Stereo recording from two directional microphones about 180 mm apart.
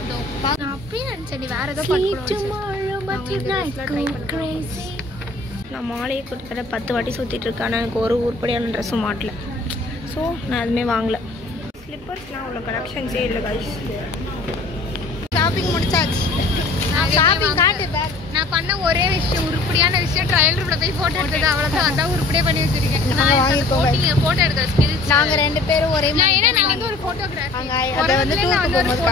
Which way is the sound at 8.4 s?
30° right (ahead or behind).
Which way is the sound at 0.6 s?
20° right (ahead or behind).